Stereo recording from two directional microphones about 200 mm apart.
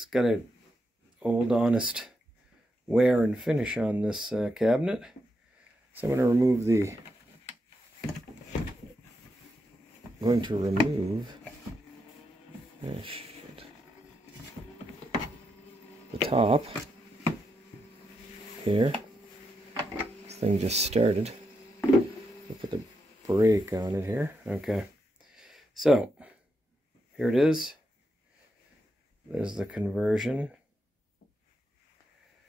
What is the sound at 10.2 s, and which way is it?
Speech, 20° right (ahead or behind).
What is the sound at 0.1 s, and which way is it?
Speech, centre (ahead or behind).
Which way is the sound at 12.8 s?
25° right (ahead or behind).